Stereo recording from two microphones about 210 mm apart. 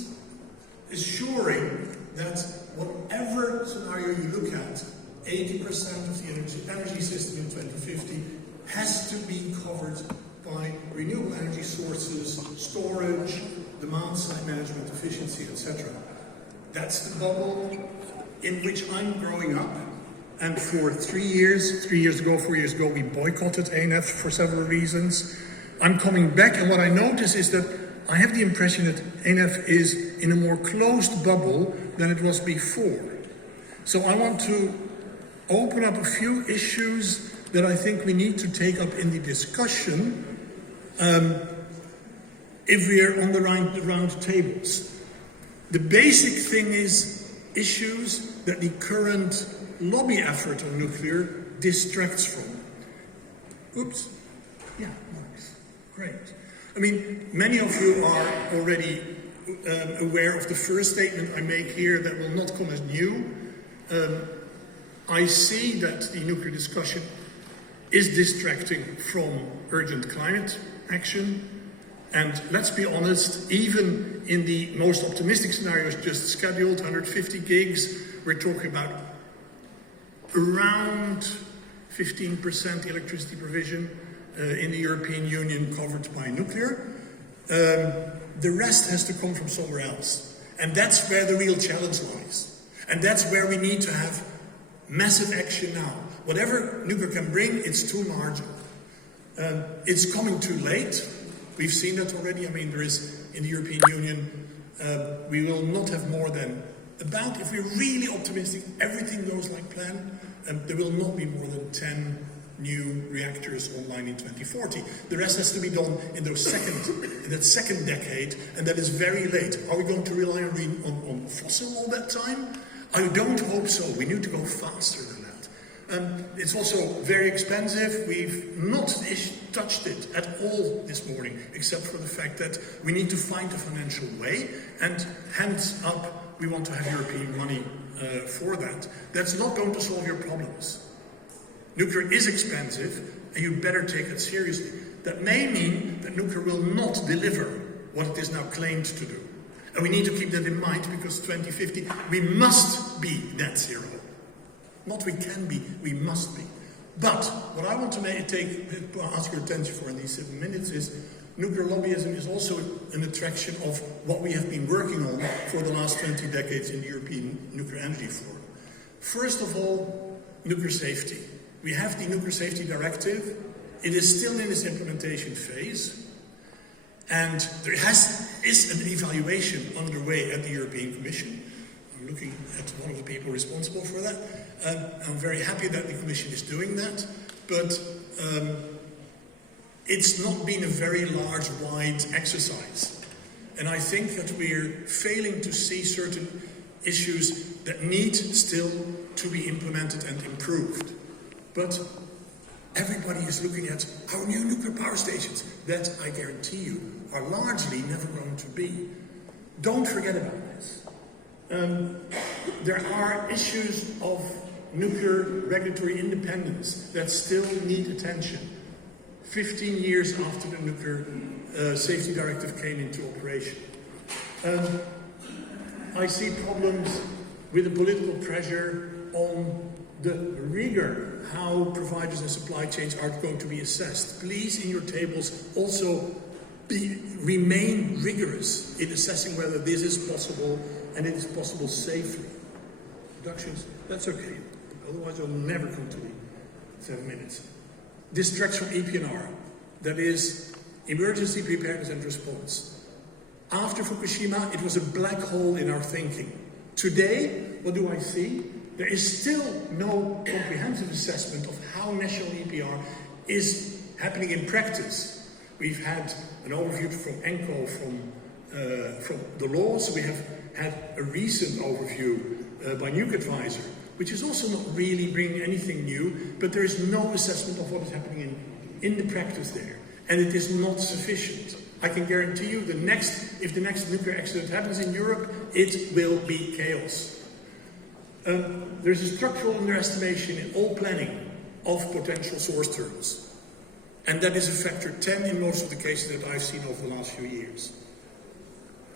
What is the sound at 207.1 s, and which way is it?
A man's voice, 50° right (ahead or behind).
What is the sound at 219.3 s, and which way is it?
A man's voice, 40° right (ahead or behind).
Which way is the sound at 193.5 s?
45° right (ahead or behind).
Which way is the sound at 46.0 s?
50° right (ahead or behind).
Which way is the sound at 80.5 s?
40° right (ahead or behind).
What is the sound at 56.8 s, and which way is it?
A man's voice, 45° right (ahead or behind).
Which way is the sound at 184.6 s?
40° right (ahead or behind).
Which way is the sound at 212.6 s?
40° right (ahead or behind).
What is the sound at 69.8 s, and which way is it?
A man's voice, 40° right (ahead or behind).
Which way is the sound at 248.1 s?
50° right (ahead or behind).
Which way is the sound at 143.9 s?
45° right (ahead or behind).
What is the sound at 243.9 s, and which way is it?
A man's voice, 45° right (ahead or behind).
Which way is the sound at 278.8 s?
45° right (ahead or behind).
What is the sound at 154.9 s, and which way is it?
A man's voice, 40° right (ahead or behind).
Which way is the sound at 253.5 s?
45° right (ahead or behind).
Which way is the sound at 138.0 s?
45° right (ahead or behind).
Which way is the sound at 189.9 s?
45° right (ahead or behind).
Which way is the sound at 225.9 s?
40° right (ahead or behind).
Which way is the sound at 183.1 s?
40° right (ahead or behind).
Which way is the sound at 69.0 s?
40° right (ahead or behind).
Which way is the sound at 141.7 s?
45° right (ahead or behind).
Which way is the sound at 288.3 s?
45° right (ahead or behind).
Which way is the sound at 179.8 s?
45° right (ahead or behind).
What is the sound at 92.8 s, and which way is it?
A man's voice, 45° right (ahead or behind).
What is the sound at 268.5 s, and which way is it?
A man's voice, 45° right (ahead or behind).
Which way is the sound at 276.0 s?
45° right (ahead or behind).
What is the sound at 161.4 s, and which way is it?
A man's voice, 45° right (ahead or behind).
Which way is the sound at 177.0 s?
40° right (ahead or behind).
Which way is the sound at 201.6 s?
45° right (ahead or behind).